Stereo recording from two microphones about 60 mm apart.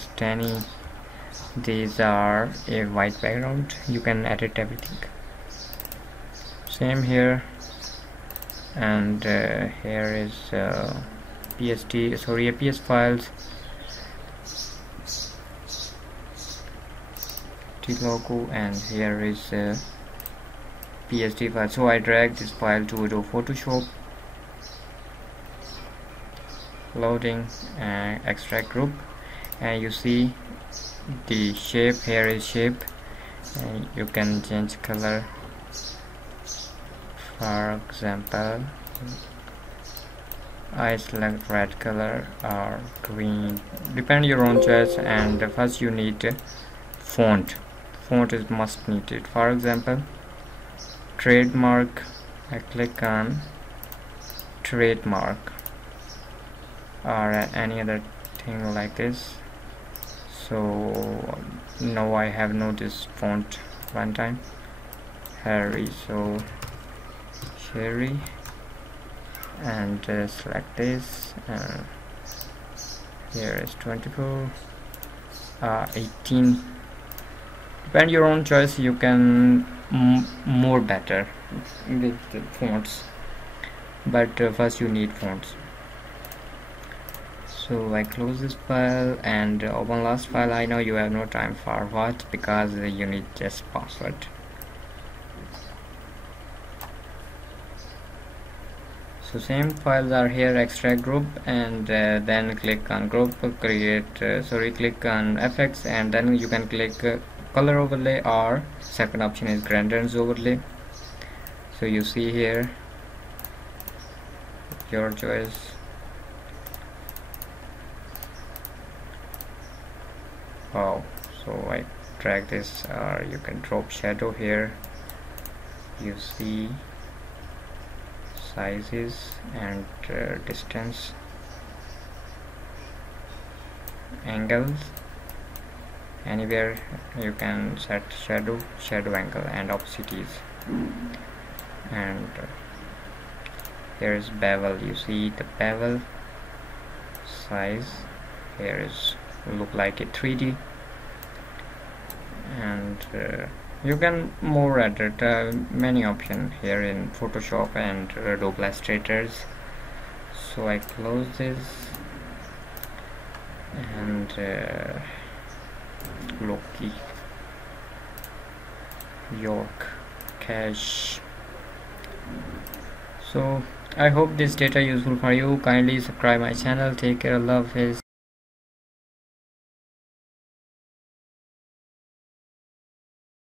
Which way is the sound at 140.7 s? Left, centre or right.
Right.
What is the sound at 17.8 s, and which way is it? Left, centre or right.
Speech, centre.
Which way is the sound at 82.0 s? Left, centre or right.
Left.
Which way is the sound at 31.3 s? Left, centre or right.
Centre.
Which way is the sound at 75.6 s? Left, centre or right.
Centre.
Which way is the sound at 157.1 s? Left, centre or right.
Centre.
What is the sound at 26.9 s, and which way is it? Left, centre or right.
Speech, centre.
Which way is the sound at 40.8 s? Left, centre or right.
Centre.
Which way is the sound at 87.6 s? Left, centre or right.
Centre.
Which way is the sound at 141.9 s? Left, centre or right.
Centre.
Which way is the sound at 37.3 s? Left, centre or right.
Centre.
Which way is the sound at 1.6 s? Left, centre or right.
Centre.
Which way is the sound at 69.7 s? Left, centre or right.
Centre.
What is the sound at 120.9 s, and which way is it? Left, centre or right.
Speech, centre.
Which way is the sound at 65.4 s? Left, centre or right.
Centre.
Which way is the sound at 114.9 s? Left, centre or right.
Centre.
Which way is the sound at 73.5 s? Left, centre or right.
Centre.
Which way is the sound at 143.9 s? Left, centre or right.
Centre.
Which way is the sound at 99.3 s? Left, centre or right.
Centre.